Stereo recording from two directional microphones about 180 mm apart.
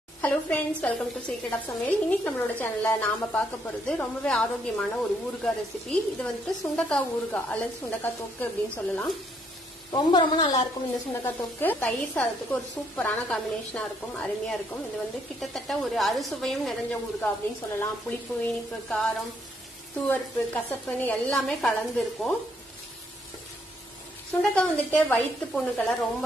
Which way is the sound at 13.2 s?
5° left (ahead or behind).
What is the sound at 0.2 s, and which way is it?
Speech, 10° left (ahead or behind).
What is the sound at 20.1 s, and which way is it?
Speech, 10° left (ahead or behind).